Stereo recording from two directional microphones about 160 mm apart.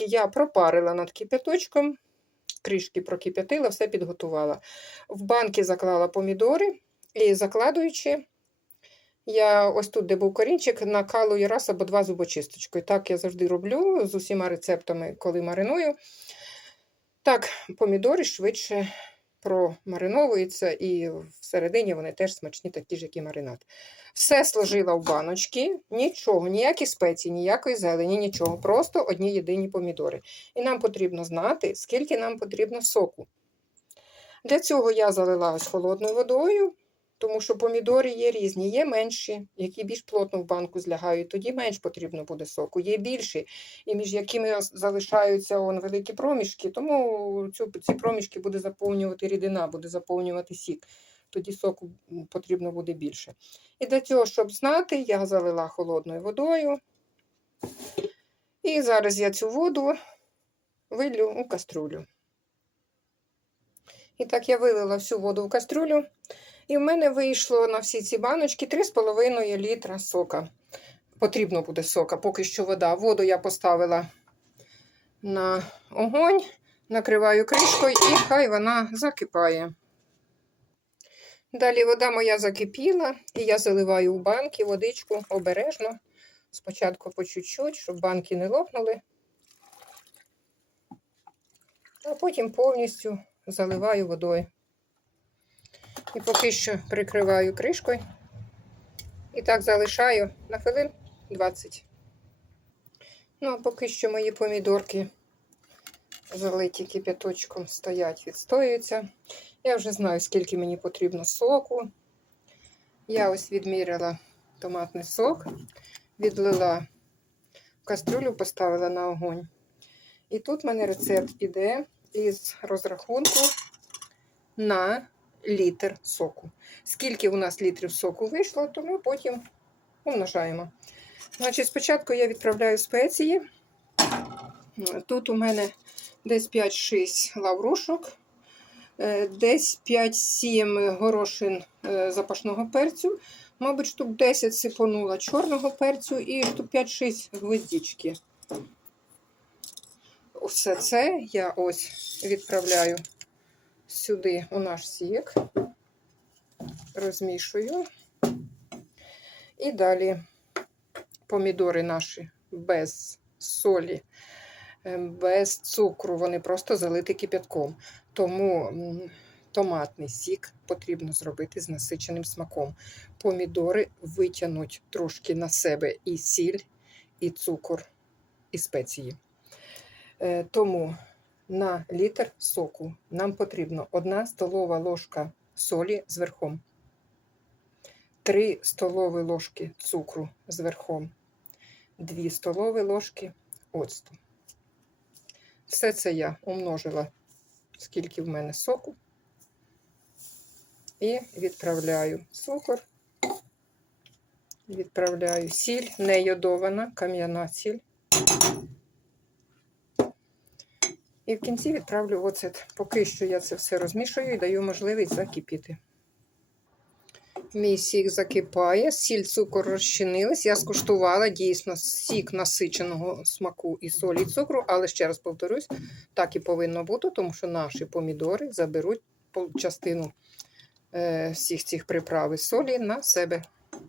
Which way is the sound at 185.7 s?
Centre (ahead or behind).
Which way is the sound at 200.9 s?
5° left (ahead or behind).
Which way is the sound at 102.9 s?
10° right (ahead or behind).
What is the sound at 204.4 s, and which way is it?
Speech, 15° left (ahead or behind).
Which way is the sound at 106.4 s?
10° right (ahead or behind).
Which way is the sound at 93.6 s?
10° right (ahead or behind).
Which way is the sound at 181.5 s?
20° left (ahead or behind).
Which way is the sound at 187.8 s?
10° left (ahead or behind).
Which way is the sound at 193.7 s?
Centre (ahead or behind).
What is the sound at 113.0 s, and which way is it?
A woman's voice, 5° right (ahead or behind).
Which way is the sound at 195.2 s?
10° left (ahead or behind).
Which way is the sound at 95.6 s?
5° left (ahead or behind).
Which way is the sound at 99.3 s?
Centre (ahead or behind).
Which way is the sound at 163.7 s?
Centre (ahead or behind).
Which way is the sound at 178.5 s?
Centre (ahead or behind).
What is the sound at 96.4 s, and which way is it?
A woman's voice, centre (ahead or behind).